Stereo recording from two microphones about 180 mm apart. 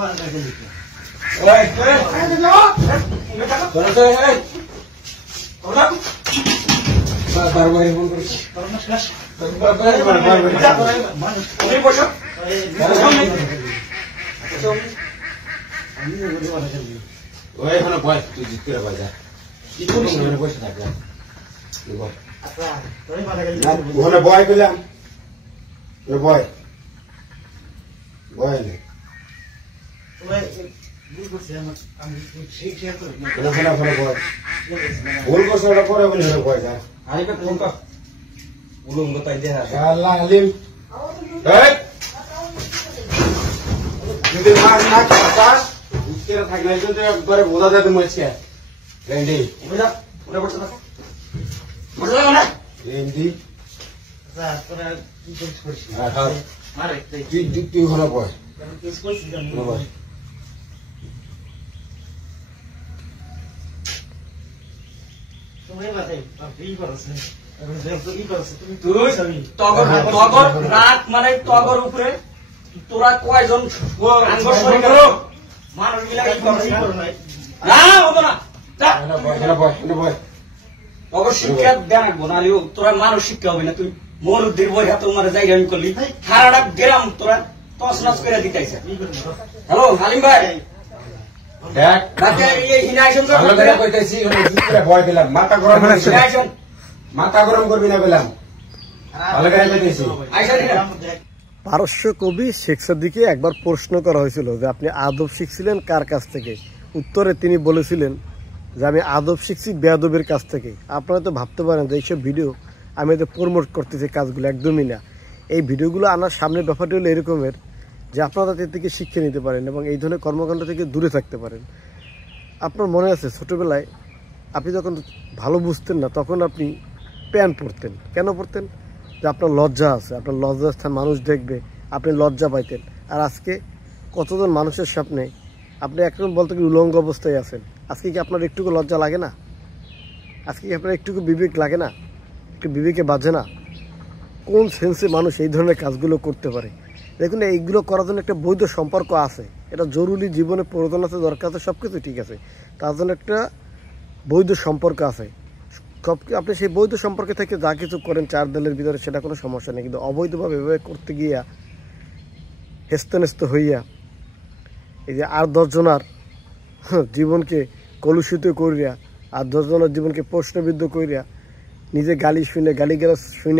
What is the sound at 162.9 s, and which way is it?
A man's voice, 15° right (ahead or behind).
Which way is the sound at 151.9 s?
15° right (ahead or behind).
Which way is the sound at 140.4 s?
15° right (ahead or behind).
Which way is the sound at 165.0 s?
15° right (ahead or behind).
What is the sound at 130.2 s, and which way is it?
Speech, 20° right (ahead or behind).